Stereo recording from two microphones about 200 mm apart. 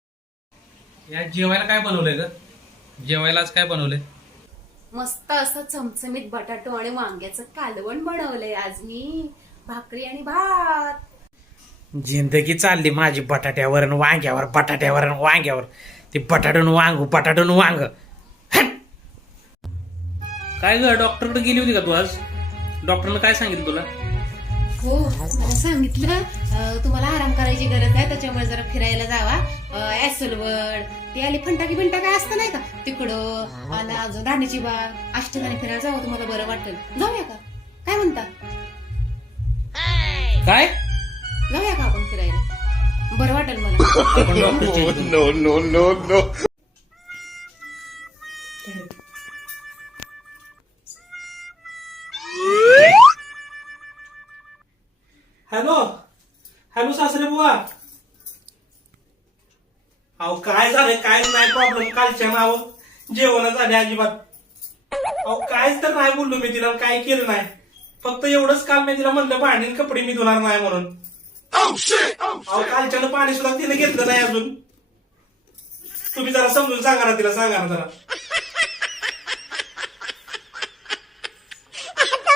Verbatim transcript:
या जेवायला काय बनवलंय ग? जेवायला आज काय बनवलंय? मस्त असं चमचमीत बटाटो आणि वांग्याचं कालवण बनवलंय आज मी. भाकरी आणि भात. जिंदगी चालली माझी बटाट्यावर आणि वांग्यावर, बटाट्यावर आणि वांग्यावर. ते बटाटून वांग, बटाटून वांग. काय ग, डॉक्टरकडे गेली होती का तू आज? डॉक्टरने काय सांगितलं तुला? हो, मला सांगितलं तुम्हाला आराम करायची गरज आहे, त्याच्यामुळे जरा फिरायला जावा. ऍसलवड, ते आली फंटाकी बिंटा काय असतं नाही का तिकडं, आणि अजून धाण्याची बाग, अष्टधानी फिरायला जावं, तुम्हाला बरं वाटेल. जाऊया का? काय म्हणता? काय जाऊया का आपण फिरायला? बरं वाटेल मला. No no no no. Hello hello सासरे बुवा. अहो काय झालंय? काय नाही प्रॉब्लेम कालच्या नाव जेवण झाले अजिबात. अहो कायच तर नाही बोललो मी तिला, काय केलं नाही. फक्त एवढंच काल मी तिला म्हणलं भांडी कपडे मी धुणार नाही म्हणून. अहो कालच्यानं पाणी सुद्धा तिने घेतलं नाही अजून. तुम्ही जरा समजून सांगा ना तिला, सांगा ना जरा.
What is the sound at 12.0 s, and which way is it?
Speech, 15° right (ahead or behind).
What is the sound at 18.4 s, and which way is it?
Dog, centre (ahead or behind).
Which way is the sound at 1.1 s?
15° right (ahead or behind).